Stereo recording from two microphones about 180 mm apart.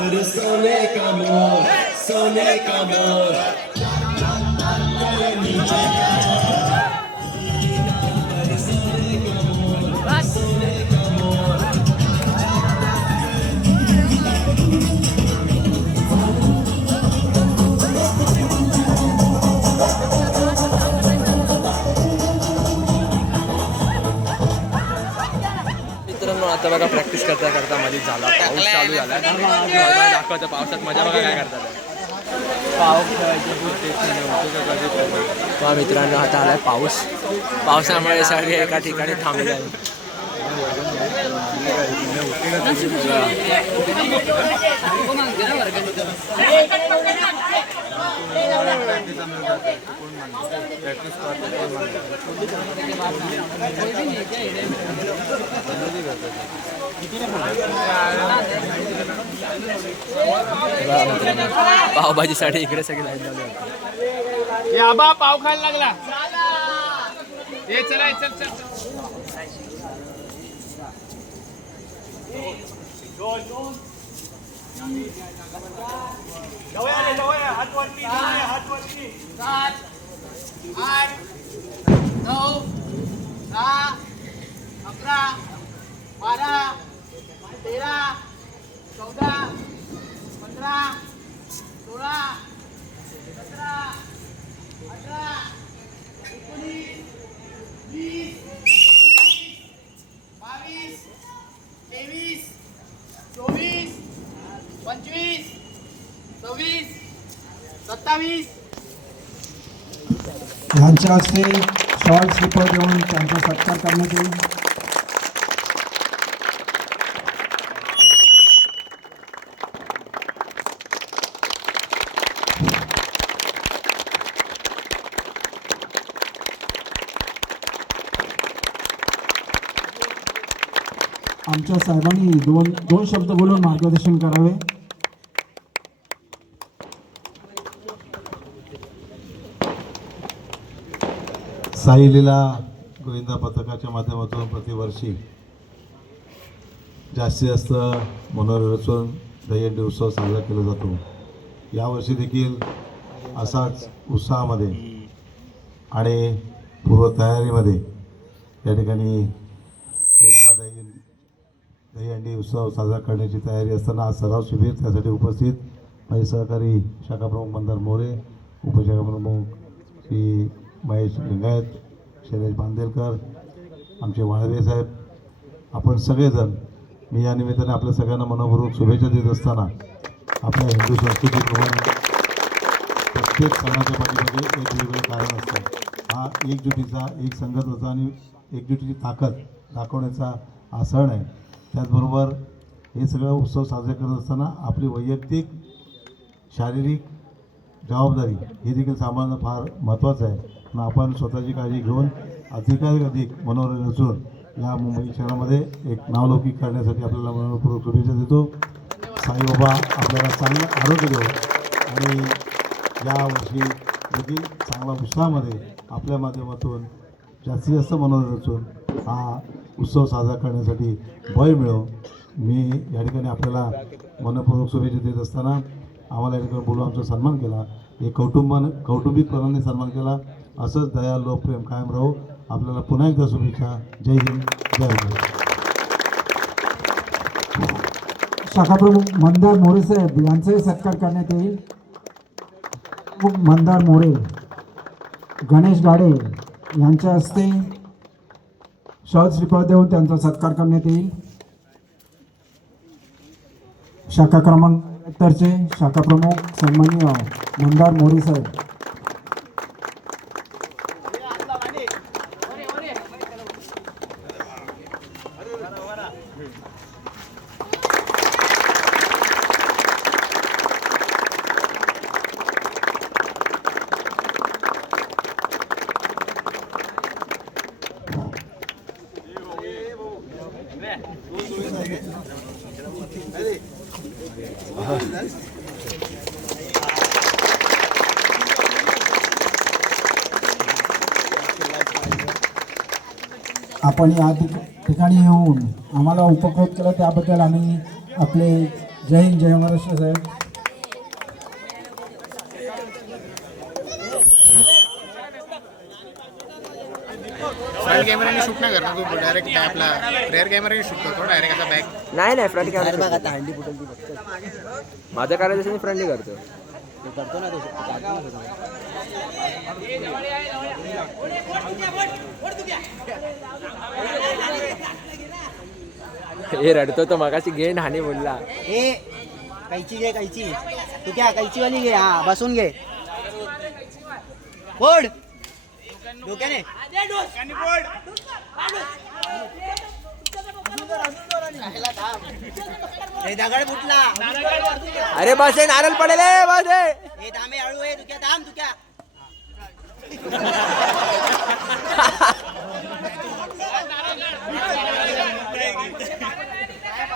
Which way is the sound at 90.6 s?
15° right (ahead or behind).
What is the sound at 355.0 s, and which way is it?
Speech, 50° left (ahead or behind).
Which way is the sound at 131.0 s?
60° left (ahead or behind).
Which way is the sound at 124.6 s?
55° left (ahead or behind).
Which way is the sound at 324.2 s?
35° right (ahead or behind).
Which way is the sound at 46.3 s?
30° left (ahead or behind).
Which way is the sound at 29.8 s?
15° left (ahead or behind).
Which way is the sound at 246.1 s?
80° left.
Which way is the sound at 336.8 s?
35° right (ahead or behind).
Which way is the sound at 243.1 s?
85° left.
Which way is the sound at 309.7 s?
50° left (ahead or behind).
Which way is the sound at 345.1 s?
Centre (ahead or behind).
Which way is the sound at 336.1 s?
70° left (ahead or behind).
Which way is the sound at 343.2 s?
70° left (ahead or behind).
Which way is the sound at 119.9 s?
80° left.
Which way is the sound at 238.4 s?
70° left (ahead or behind).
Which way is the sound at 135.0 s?
55° left (ahead or behind).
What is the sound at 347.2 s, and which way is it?
Speech, 75° left (ahead or behind).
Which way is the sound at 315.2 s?
10° left (ahead or behind).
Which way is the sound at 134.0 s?
70° left (ahead or behind).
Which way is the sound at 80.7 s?
20° left (ahead or behind).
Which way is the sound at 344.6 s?
40° right (ahead or behind).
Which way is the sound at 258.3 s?
75° left (ahead or behind).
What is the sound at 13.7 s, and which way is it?
Music, 50° right (ahead or behind).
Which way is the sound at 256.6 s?
90° left.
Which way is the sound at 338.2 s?
5° right (ahead or behind).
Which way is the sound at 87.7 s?
5° right (ahead or behind).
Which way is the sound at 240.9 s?
55° left (ahead or behind).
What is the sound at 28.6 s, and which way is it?
A man's voice, 25° right (ahead or behind).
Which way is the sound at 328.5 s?
40° right (ahead or behind).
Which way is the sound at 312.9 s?
35° left (ahead or behind).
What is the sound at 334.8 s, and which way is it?
Speech, 55° left (ahead or behind).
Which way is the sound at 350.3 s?
35° left (ahead or behind).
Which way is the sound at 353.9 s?
55° left (ahead or behind).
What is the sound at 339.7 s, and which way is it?
Tick-tock, 5° right (ahead or behind).